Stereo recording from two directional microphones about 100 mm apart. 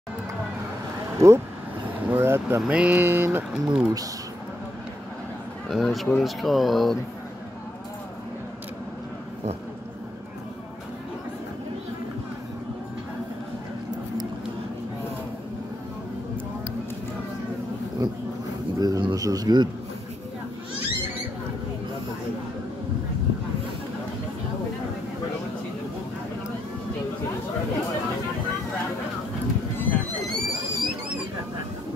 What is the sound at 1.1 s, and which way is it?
Speech, 30° right (ahead or behind).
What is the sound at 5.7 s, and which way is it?
Speech, centre (ahead or behind).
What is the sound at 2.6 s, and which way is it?
Speech, 10° right (ahead or behind).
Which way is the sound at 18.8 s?
45° right (ahead or behind).